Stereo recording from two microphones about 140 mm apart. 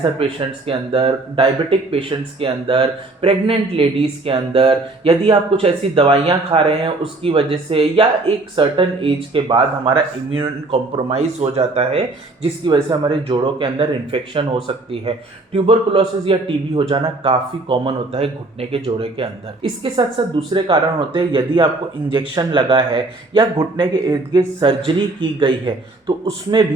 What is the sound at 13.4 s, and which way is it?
Speech, 35° right (ahead or behind).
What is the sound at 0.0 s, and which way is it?
Speech, 35° right (ahead or behind).